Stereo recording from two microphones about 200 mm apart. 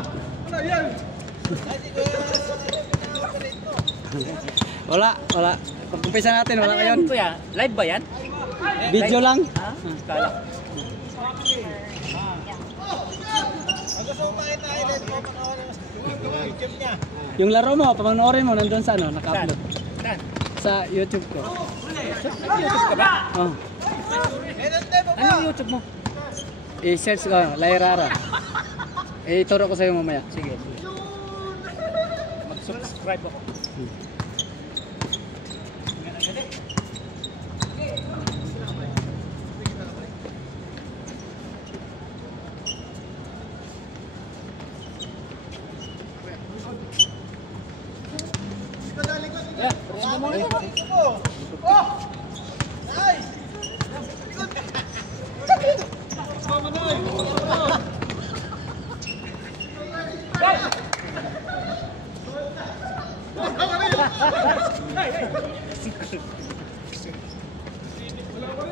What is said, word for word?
Wala, wala. Pag-umpisa natin, wala ngayon. Ano yan? Live ba yan? Video live lang. Ha? Kala. Yung laro mo, pamanoorin mo, nandun sa ano, naka-upload. Sa YouTube ko. YouTube ka ba? Oo. Oh. Anong YouTube mo? I-search ko, Lairara. Eh, ituro ko sa'yo mamaya. Sige. Mag-subscribe ako. Hmm.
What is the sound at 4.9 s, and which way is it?
Speech, 35° right (ahead or behind).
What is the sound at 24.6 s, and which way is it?
Hubbub, 50° right (ahead or behind).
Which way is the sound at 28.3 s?
20° right (ahead or behind).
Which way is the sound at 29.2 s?
45° left (ahead or behind).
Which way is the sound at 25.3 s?
45° right (ahead or behind).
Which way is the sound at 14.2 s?
35° right (ahead or behind).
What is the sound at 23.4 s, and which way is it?
Speech, 35° left (ahead or behind).